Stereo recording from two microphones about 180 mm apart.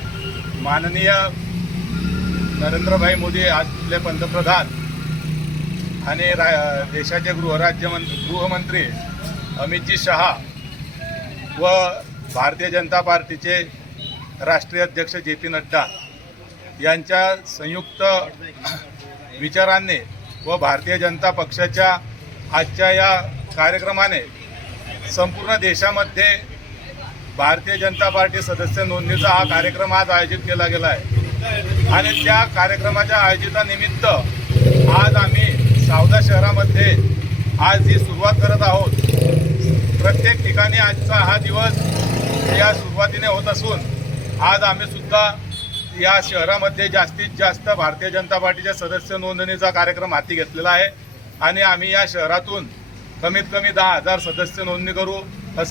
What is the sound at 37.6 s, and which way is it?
Speech, 15° right (ahead or behind).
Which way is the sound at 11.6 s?
15° right (ahead or behind).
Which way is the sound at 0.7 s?
20° right (ahead or behind).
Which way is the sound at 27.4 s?
20° right (ahead or behind).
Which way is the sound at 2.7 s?
15° right (ahead or behind).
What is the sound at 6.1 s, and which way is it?
Speech, 15° right (ahead or behind).